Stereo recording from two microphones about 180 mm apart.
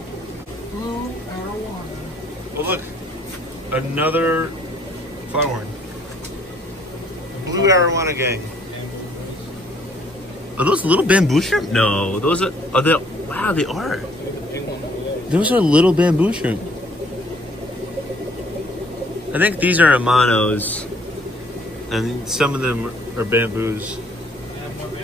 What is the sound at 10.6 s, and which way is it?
Speech, 10° right (ahead or behind).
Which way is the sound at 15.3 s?
5° right (ahead or behind).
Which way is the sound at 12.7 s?
10° left (ahead or behind).